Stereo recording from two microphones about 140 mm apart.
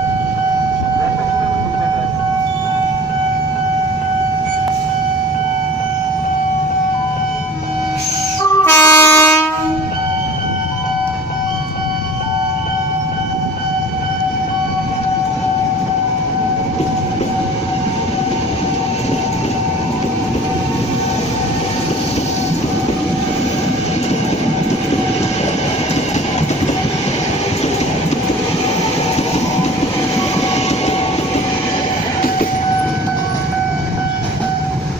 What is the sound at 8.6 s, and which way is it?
Train, 15° left (ahead or behind).